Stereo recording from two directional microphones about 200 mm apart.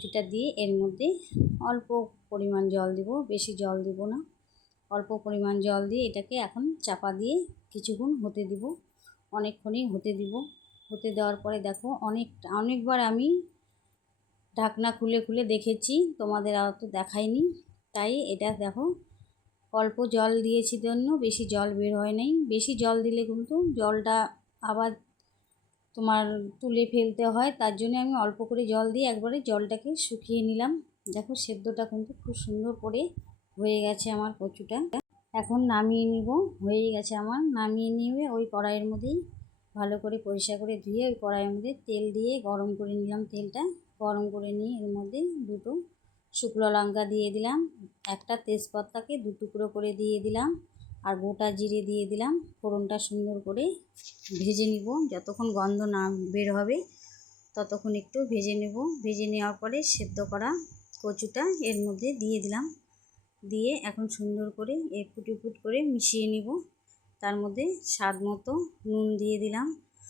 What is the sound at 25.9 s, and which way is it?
A woman's voice, 20° left (ahead or behind).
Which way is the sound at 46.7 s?
25° left (ahead or behind).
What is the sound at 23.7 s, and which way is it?
Speech, 25° left (ahead or behind).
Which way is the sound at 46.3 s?
20° left (ahead or behind).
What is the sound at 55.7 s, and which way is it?
Speech, centre (ahead or behind).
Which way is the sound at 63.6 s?
5° left (ahead or behind).